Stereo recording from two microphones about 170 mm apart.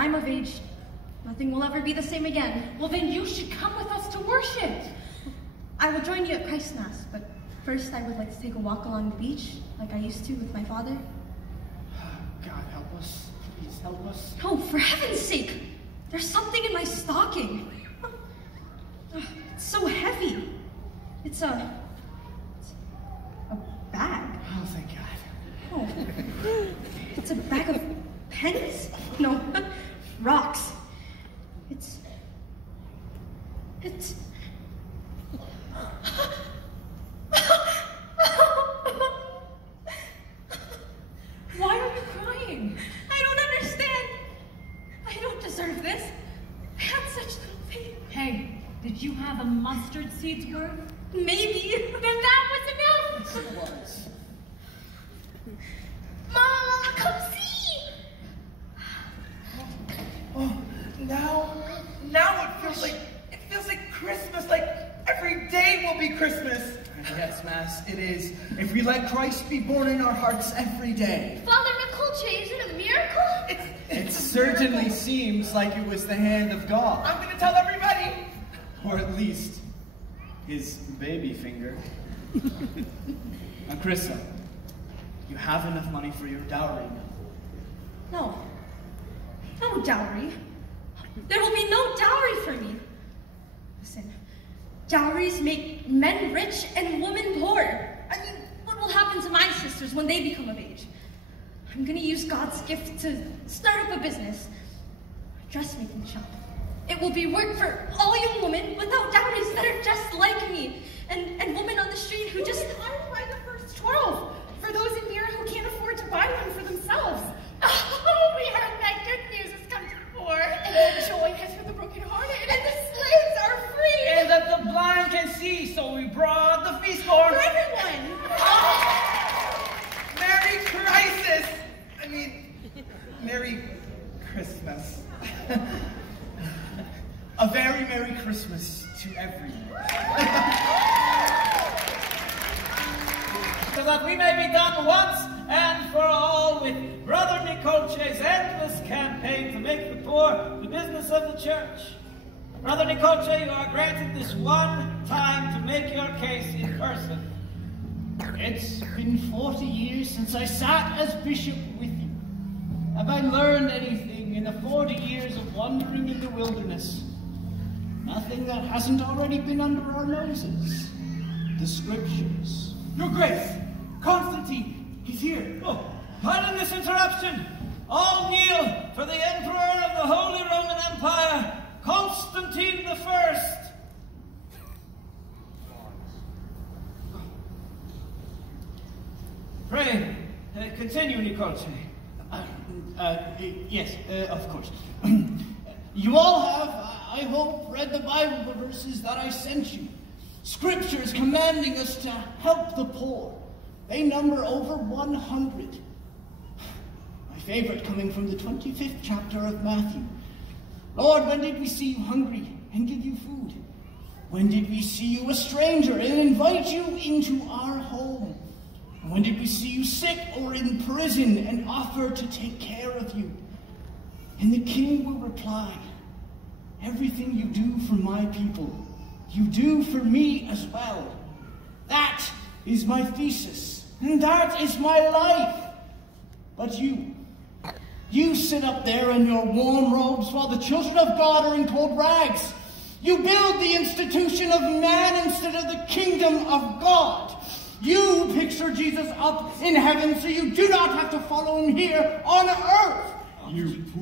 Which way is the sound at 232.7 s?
45° left (ahead or behind).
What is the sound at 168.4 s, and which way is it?
A man's voice, 40° left (ahead or behind).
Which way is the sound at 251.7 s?
35° left (ahead or behind).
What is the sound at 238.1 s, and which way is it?
Speech, 40° left (ahead or behind).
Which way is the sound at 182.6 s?
30° left (ahead or behind).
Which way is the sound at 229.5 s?
45° left (ahead or behind).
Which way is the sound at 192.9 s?
25° left (ahead or behind).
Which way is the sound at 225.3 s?
45° left (ahead or behind).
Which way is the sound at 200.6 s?
45° left (ahead or behind).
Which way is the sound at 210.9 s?
45° left (ahead or behind).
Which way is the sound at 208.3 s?
45° left (ahead or behind).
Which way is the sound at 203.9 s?
45° left (ahead or behind).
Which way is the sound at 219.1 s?
40° left (ahead or behind).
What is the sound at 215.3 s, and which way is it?
A man's voice, 45° left (ahead or behind).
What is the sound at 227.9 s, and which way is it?
A man's voice, 50° left (ahead or behind).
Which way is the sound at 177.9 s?
30° left (ahead or behind).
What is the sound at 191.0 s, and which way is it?
A man's voice, 25° left (ahead or behind).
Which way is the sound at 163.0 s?
40° left (ahead or behind).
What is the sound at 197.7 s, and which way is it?
A man's voice, 45° left (ahead or behind).